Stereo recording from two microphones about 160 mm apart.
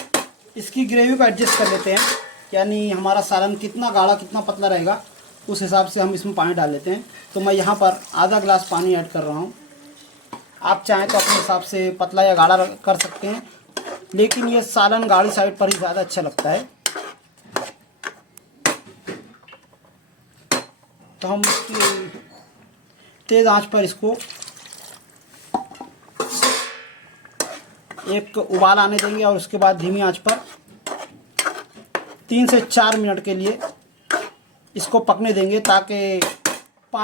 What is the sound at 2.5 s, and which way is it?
Speech, 35° left (ahead or behind).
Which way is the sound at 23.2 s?
40° left (ahead or behind).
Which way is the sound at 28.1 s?
40° left (ahead or behind).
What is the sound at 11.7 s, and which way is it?
Speech, 35° left (ahead or behind).